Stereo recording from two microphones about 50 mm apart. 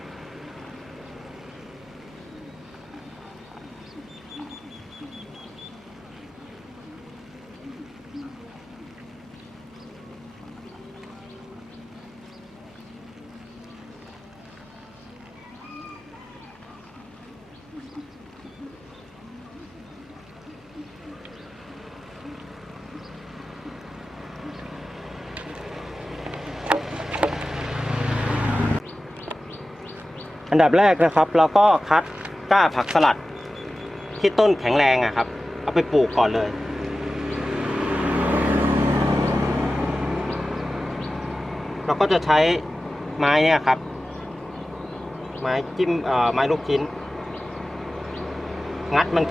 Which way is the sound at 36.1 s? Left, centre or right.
Centre.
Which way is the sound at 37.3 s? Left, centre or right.
Centre.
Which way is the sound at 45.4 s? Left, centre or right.
Centre.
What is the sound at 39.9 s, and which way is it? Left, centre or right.
Vehicle, centre.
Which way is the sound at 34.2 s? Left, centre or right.
Centre.